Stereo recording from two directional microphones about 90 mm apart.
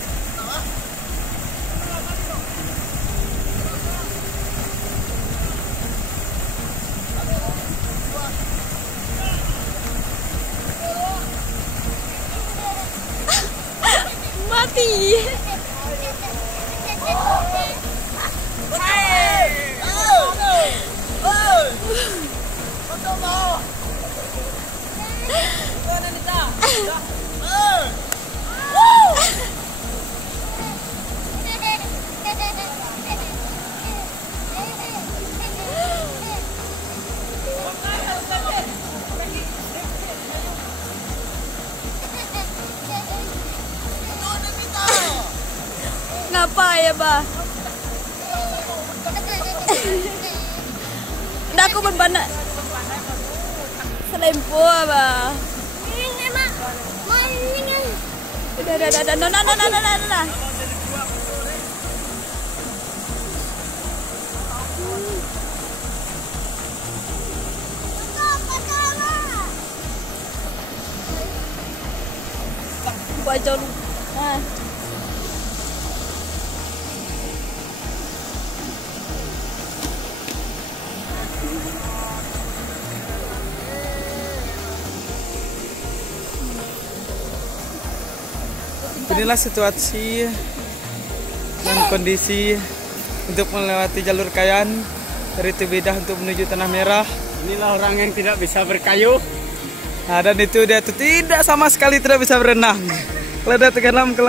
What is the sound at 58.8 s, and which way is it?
Speech, 5° left (ahead or behind).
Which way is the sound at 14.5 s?
15° left (ahead or behind).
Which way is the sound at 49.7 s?
10° left (ahead or behind).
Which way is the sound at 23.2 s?
35° left (ahead or behind).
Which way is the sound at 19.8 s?
50° left (ahead or behind).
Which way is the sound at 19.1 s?
30° left (ahead or behind).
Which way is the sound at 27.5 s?
45° left (ahead or behind).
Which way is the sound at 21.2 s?
50° left (ahead or behind).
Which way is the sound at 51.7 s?
20° left (ahead or behind).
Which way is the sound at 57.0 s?
65° right (ahead or behind).